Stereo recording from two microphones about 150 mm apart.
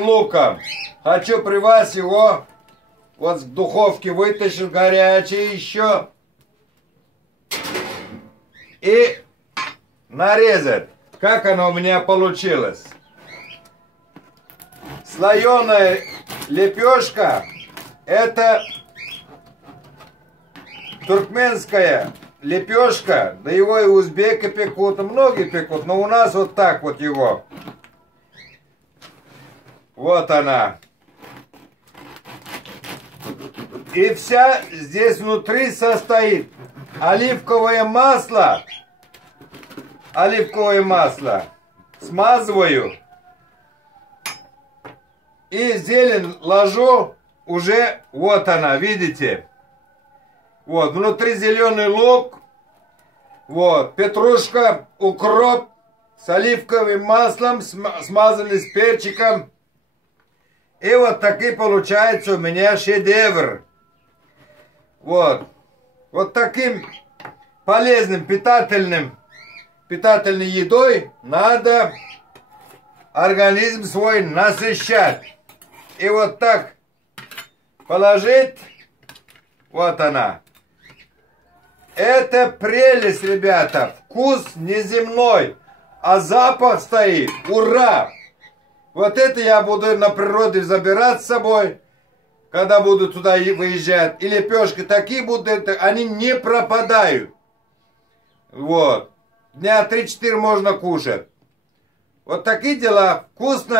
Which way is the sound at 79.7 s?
15° right (ahead or behind).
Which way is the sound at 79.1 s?
5° left (ahead or behind).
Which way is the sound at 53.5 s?
25° right (ahead or behind).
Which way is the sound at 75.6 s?
10° right (ahead or behind).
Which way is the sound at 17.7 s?
25° right (ahead or behind).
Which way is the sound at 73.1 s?
20° right (ahead or behind).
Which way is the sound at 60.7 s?
20° right (ahead or behind).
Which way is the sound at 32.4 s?
5° right (ahead or behind).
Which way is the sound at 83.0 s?
15° right (ahead or behind).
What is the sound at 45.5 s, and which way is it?
A man's voice, 30° right (ahead or behind).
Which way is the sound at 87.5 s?
30° right (ahead or behind).